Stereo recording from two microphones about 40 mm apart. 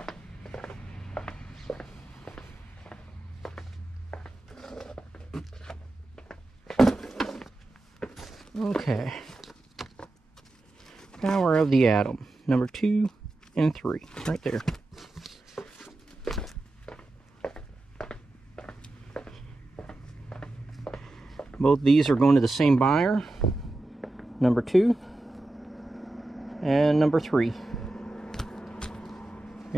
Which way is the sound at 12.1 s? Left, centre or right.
Left.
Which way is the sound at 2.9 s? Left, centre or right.
Left.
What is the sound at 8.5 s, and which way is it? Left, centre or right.
Speech, centre.